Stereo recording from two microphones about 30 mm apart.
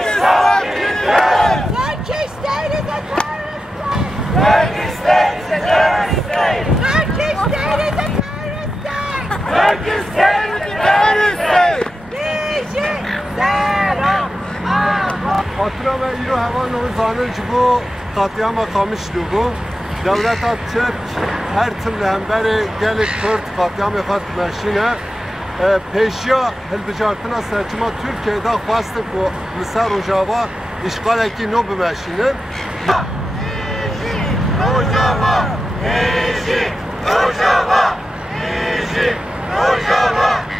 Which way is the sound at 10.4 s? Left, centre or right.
Centre.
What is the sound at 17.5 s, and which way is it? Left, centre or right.
Speech, centre.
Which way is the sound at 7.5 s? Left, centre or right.
Right.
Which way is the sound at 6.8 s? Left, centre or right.
Right.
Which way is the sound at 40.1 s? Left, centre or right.
Centre.